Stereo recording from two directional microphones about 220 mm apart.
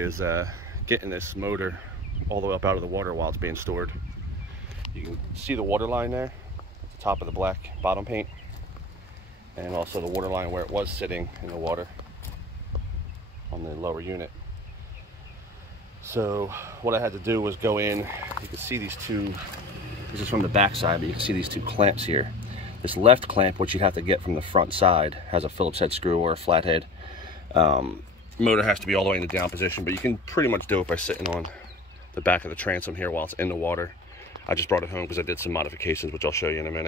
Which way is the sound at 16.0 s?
10° right (ahead or behind).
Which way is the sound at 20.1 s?
30° right (ahead or behind).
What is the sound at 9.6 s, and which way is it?
Speech, 5° right (ahead or behind).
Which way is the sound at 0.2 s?
15° right (ahead or behind).